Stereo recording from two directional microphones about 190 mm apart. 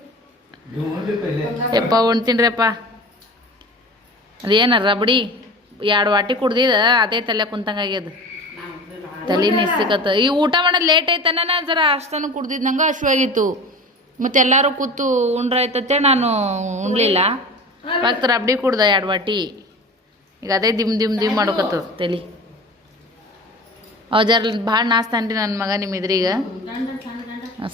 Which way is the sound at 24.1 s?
25° right (ahead or behind).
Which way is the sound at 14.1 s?
45° right (ahead or behind).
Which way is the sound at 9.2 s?
25° right (ahead or behind).